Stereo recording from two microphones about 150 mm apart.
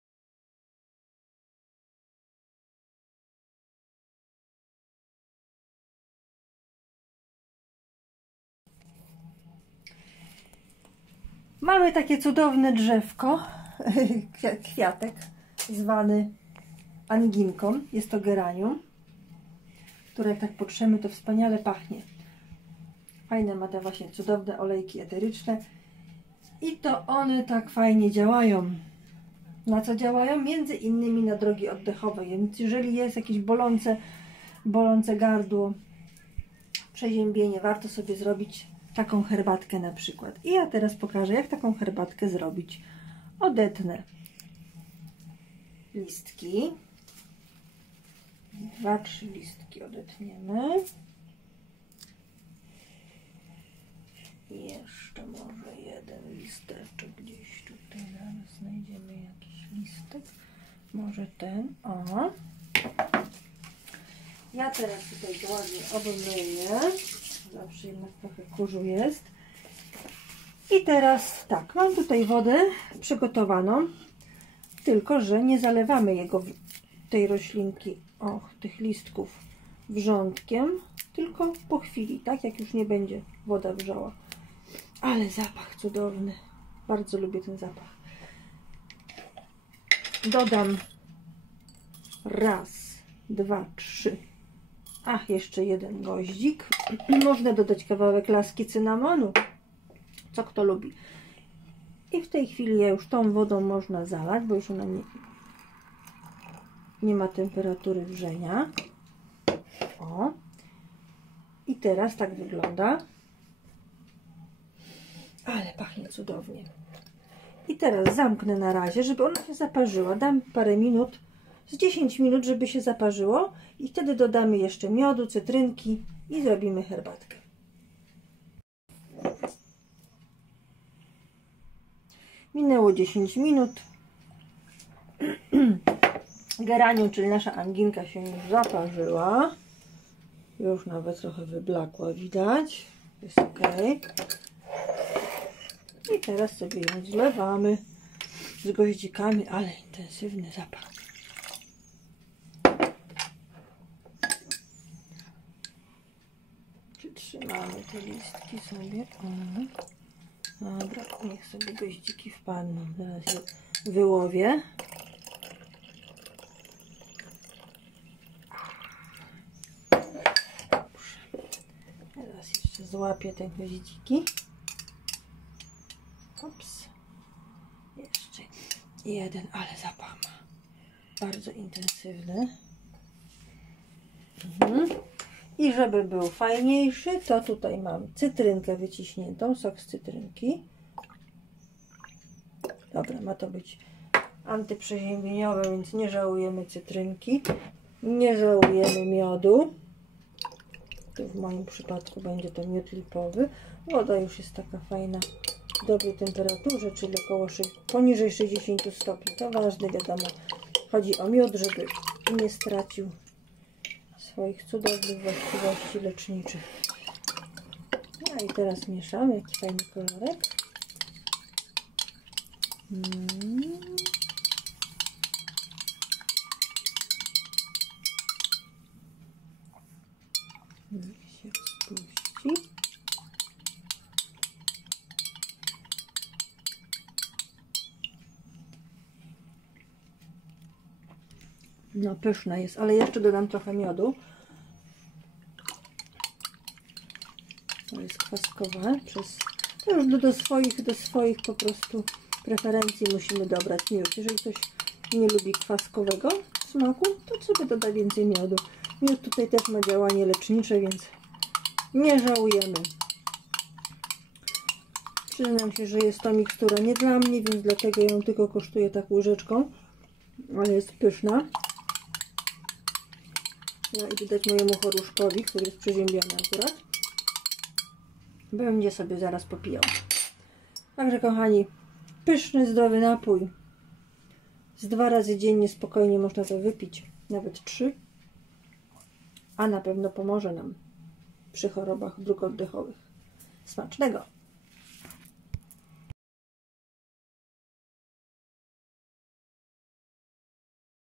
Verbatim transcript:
Mamy takie cudowne drzewko, kwiatek zwany anginką, jest to geranium, które jak tak potrzemy, to wspaniale pachnie. Fajne ma te właśnie cudowne olejki eteryczne i to one tak fajnie działają. Na co działają? Między innymi na drogi oddechowe, więc jeżeli jest jakieś bolące, bolące gardło, przeziębienie, warto sobie zrobić taką herbatkę na przykład. I ja teraz pokażę, jak taką herbatkę zrobić. Odetnę listki. Dwa, trzy listki odetniemy. Jeszcze może jeden listeczek gdzieś tutaj. Zaraz znajdziemy jakiś listek. Może ten. O. Ja teraz tutaj go ładnie obmyję. Zawsze jednak trochę kurzu jest. I teraz tak, mam tutaj wodę przygotowaną, tylko że nie zalewamy jego, tej roślinki, och, tych listków wrzątkiem, tylko po chwili, tak, jak już nie będzie woda wrzała. Ale zapach cudowny, bardzo lubię ten zapach. Dodam raz, dwa, trzy. Ach, jeszcze jeden goździk. Można dodać kawałek laski cynamonu, co kto lubi. I w tej chwili ja już tą wodą można zalać, bo już ona nie, nie ma temperatury wrzenia. O. I teraz tak wygląda. Ale pachnie cudownie. I teraz zamknę na razie, żeby ona się zaparzyła. Dam parę minut, z dziesięć minut, żeby się zaparzyło. I wtedy dodamy jeszcze miodu, cytrynki i zrobimy herbatkę. Minęło dziesięć minut. Geranium, czyli nasza anginka, się już zaparzyła. Już nawet trochę wyblakła, widać. Jest ok. I teraz sobie ją zlewamy z goździkami, ale intensywny zapach. Przytrzymamy te listki sobie. O. Dobra, niech sobie goździki wpadną. Zaraz je wyłowię. Teraz jeszcze złapię te goździki. Ups. Jeszcze jeden, ale zapach ma bardzo intensywny. Mhm. I żeby był fajniejszy, to tutaj mam cytrynkę wyciśniętą, sok z cytrynki. Dobra, ma to być antyprzeziębieniowe, więc nie żałujemy cytrynki. Nie żałujemy miodu. Tu w moim przypadku będzie to miód lipowy. Woda już jest taka fajna, w dobrej temperaturze, czyli około poniżej sześćdziesięciu stopni. To ważne, wiadomo. Chodzi o miód, żeby nie stracił swoich cudownych właściwości leczniczych. No i teraz mieszamy. Jaki fajny kolorek. Hmm. Niech się spuści. No pyszna jest, ale jeszcze dodam trochę miodu. To jest kwaskowe. Przez, to już do, do, swoich, do swoich po prostu preferencji musimy dobrać miód. Jeżeli ktoś nie lubi kwaskowego smaku, to sobie doda więcej miodu. Miód tutaj też ma działanie lecznicze, więc nie żałujemy. Przyznam się, że jest to mikstura nie dla mnie, więc dlatego ją tylko kosztuję tak łyżeczką, ale jest pyszna. No i dodać mojemu choruszkowi, który jest przeziębiony akurat. Będzie sobie zaraz popijał. Także kochani, pyszny, zdrowy napój. Z dwa razy dziennie spokojnie można to wypić, nawet trzy. A na pewno pomoże nam przy chorobach dróg oddechowych. Smacznego!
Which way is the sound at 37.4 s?
30° right (ahead or behind).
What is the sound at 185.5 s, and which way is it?
Speech, 5° right (ahead or behind).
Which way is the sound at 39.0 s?
40° right (ahead or behind).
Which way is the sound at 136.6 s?
10° right (ahead or behind).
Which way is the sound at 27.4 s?
30° right (ahead or behind).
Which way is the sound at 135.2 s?
15° right (ahead or behind).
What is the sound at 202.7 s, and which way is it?
Speech, 20° right (ahead or behind).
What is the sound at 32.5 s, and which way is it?
Speech, 30° right (ahead or behind).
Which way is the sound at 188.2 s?
25° right (ahead or behind).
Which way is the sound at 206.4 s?
15° right (ahead or behind).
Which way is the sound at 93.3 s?
35° right (ahead or behind).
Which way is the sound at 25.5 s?
35° right (ahead or behind).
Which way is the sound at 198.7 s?
15° right (ahead or behind).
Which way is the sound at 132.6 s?
15° right (ahead or behind).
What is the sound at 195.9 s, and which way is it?
Speech, 15° right (ahead or behind).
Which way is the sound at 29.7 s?
30° right (ahead or behind).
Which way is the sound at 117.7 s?
15° right (ahead or behind).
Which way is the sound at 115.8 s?
10° right (ahead or behind).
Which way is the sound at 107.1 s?
30° right (ahead or behind).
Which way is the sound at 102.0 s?
30° right (ahead or behind).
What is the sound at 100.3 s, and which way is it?
Speech, 25° right (ahead or behind).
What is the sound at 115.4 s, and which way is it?
Speech, 15° right (ahead or behind).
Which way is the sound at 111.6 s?
35° right (ahead or behind).